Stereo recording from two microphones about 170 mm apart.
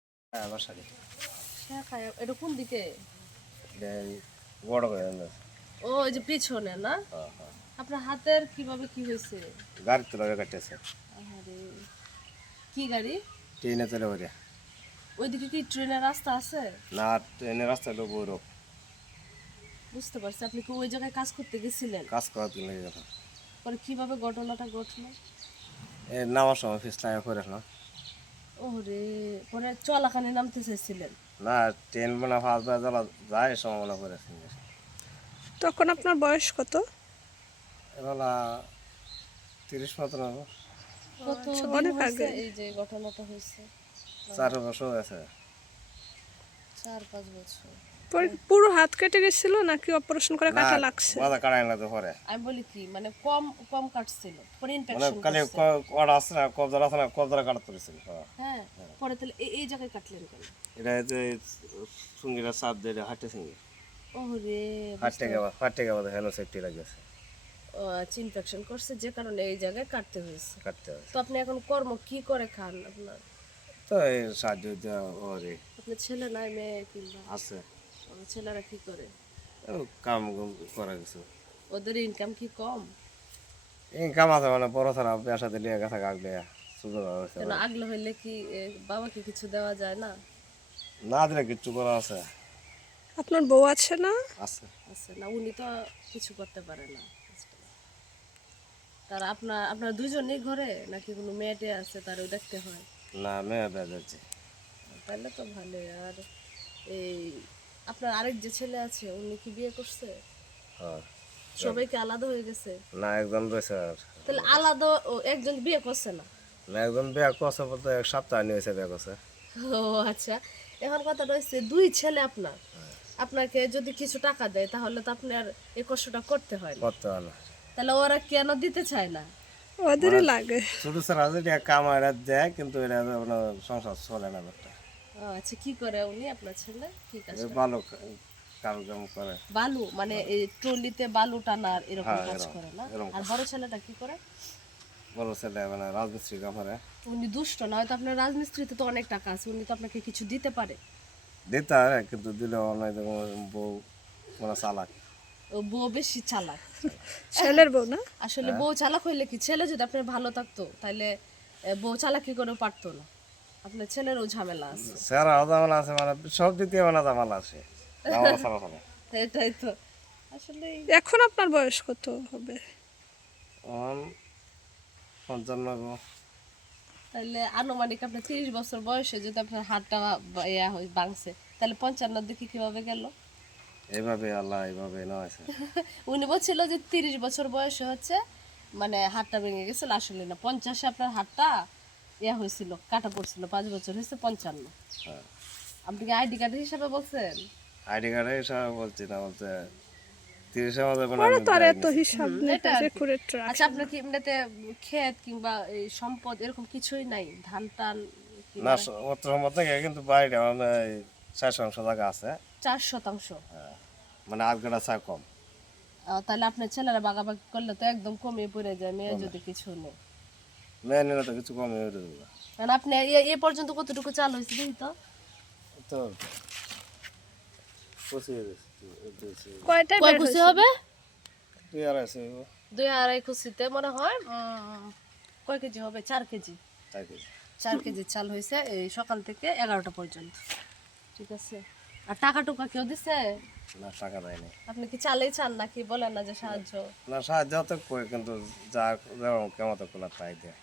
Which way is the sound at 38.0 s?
5° right (ahead or behind).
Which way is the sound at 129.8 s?
Centre (ahead or behind).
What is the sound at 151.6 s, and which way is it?
Speech, 5° right (ahead or behind).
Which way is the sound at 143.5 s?
35° right (ahead or behind).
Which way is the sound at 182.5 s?
40° right (ahead or behind).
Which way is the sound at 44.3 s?
10° right (ahead or behind).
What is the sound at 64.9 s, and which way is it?
Speech, 10° right (ahead or behind).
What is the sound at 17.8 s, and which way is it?
Speech, 10° right (ahead or behind).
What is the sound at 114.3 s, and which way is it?
Speech, 45° right (ahead or behind).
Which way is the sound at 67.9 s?
35° right (ahead or behind).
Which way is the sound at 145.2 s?
5° right (ahead or behind).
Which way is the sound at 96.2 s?
15° right (ahead or behind).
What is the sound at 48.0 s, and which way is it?
Speech, 5° right (ahead or behind).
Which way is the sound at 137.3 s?
5° right (ahead or behind).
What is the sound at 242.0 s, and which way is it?
Speech, 10° right (ahead or behind).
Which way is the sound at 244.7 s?
15° right (ahead or behind).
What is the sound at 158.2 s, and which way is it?
Speech, 40° right (ahead or behind).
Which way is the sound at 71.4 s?
20° right (ahead or behind).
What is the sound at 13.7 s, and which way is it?
Speech, 5° left (ahead or behind).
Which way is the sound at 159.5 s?
45° right (ahead or behind).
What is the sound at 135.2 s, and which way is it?
Speech, 30° right (ahead or behind).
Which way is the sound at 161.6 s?
40° right (ahead or behind).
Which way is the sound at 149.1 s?
55° right (ahead or behind).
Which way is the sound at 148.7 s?
70° right (ahead or behind).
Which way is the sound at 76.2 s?
25° right (ahead or behind).